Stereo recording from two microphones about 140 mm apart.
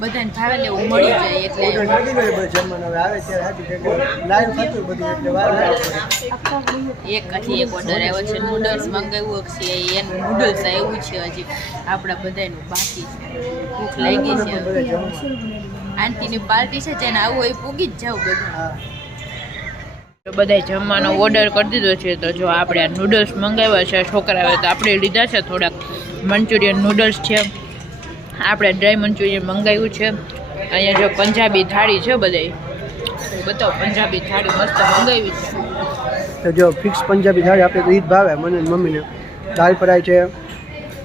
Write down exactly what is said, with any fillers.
બધાને ભાવે લેવું મળી જાય એટલે ઓર્ડર લાગી ગયો બસ જમવાનું હવે આવે ત્યારે હાજી કે લાઈવ થતું બધું એટલે વાર લાગે એક થી એક ઓર્ડર આવ્યો છે નૂડલ્સ મંગાવ્યું છે એનું નૂડલ્સ આવ્યું છે હજી આપણા બધાનું બાકી છે ભૂખ લાગી છે આંટીની પાર્ટી છે જેને આવું હોય પૂગી જ જાવ બધું બધા જમવાનો ઓર્ડર કરી દીધો છે તો જો આપણે આ નૂડલ્સ મંગાવ્યા છે છોકરાએ તો આપણે લીધા છે થોડાક મંચુરિયન નૂડલ્સ છે આપણે ડ્રાય મંચુરિયન મંગાવ્યું છે અહીંયા જો પંજાબી થાળી છે બધાય બતાવો પંજાબી થાળી મસ્ત મંગાવી છે તો જો ફિક્સ પંજાબી થાળી આપણે તો ઈ જ ભાવે મને મમ્મીને દાલ ફ્રાય છે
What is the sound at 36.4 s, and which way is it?
Speech, 20° left (ahead or behind).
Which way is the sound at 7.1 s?
10° right (ahead or behind).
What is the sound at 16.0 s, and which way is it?
A woman's voice, 20° right (ahead or behind).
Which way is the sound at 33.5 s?
15° right (ahead or behind).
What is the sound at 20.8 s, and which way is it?
Speech, 10° left (ahead or behind).